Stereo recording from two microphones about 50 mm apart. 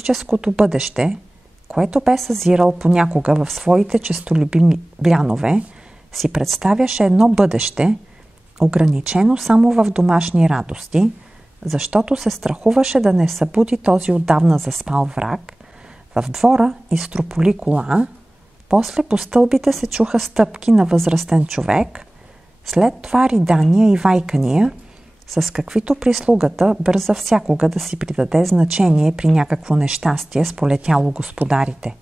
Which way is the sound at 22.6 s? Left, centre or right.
Centre.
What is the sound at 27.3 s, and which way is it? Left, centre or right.
Speech, centre.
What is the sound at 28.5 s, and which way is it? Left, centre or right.
Speech, centre.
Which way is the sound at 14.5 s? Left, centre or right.
Centre.